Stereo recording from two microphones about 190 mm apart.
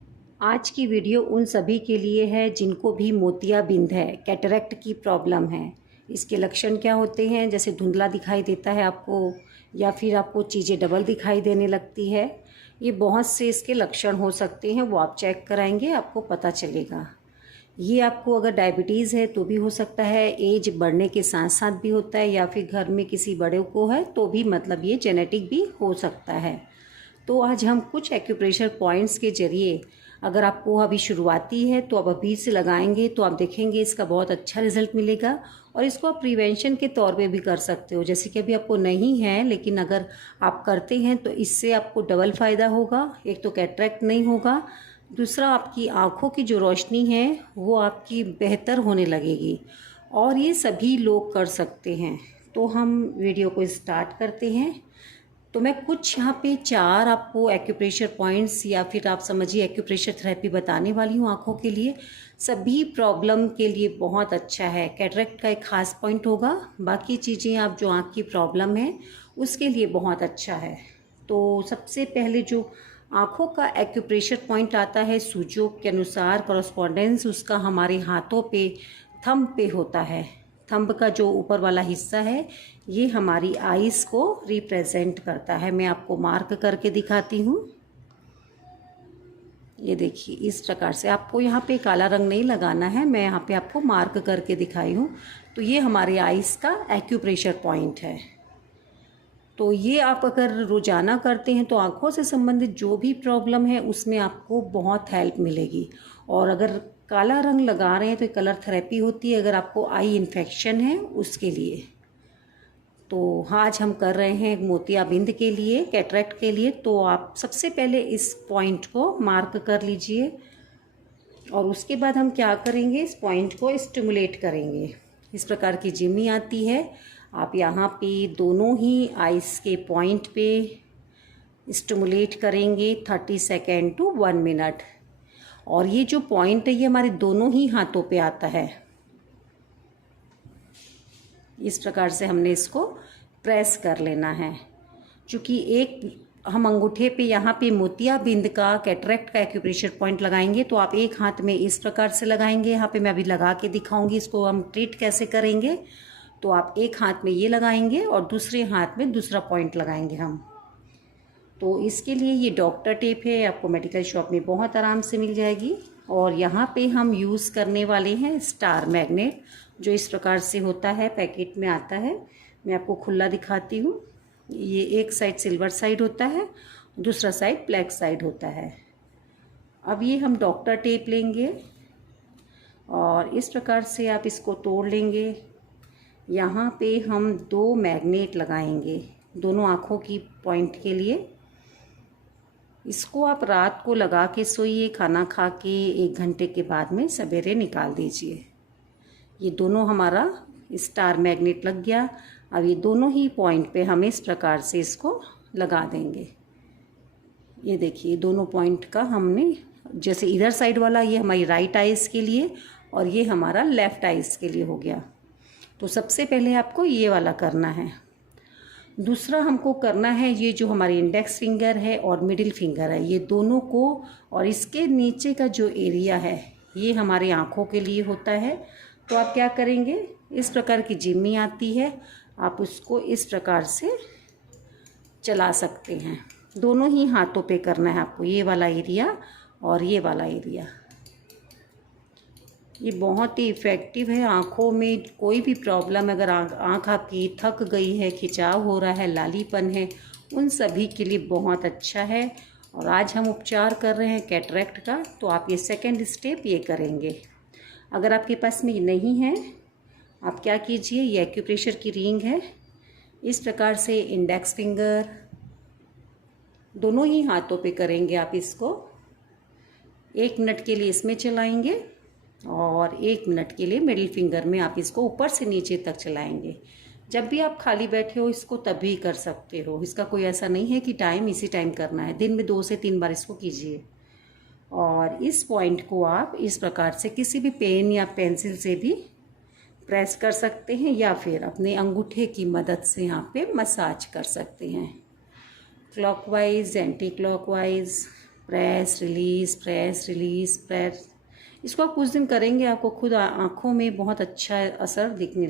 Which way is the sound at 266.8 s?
50° right (ahead or behind).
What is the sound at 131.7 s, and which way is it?
A woman's voice, 55° right (ahead or behind).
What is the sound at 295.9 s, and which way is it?
A woman's voice, 55° right (ahead or behind).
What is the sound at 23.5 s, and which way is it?
Speech, 55° right (ahead or behind).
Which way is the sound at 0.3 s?
55° right (ahead or behind).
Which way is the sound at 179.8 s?
55° right (ahead or behind).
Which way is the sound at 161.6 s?
50° right (ahead or behind).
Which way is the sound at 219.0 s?
50° right (ahead or behind).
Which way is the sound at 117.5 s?
55° right (ahead or behind).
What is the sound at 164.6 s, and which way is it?
A woman's voice, 45° right (ahead or behind).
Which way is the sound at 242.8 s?
55° right (ahead or behind).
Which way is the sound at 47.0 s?
55° right (ahead or behind).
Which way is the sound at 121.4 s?
45° right (ahead or behind).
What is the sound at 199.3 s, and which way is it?
A woman's voice, 60° right (ahead or behind).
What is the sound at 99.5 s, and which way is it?
A woman's voice, 55° right (ahead or behind).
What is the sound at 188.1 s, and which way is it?
A woman's voice, 55° right (ahead or behind).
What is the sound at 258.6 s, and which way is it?
A woman's voice, 50° right (ahead or behind).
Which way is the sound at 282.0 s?
55° right (ahead or behind).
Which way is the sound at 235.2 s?
55° right (ahead or behind).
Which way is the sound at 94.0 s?
55° right (ahead or behind).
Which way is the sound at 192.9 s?
55° right (ahead or behind).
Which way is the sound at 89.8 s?
60° right (ahead or behind).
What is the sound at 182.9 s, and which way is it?
A woman's voice, 60° right (ahead or behind).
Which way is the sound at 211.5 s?
60° right (ahead or behind).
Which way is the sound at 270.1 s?
55° right (ahead or behind).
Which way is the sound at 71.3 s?
50° right (ahead or behind).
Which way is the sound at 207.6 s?
60° right (ahead or behind).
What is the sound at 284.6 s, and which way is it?
A woman's voice, 50° right (ahead or behind).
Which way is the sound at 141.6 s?
60° right (ahead or behind).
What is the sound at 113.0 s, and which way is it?
A woman's voice, 55° right (ahead or behind).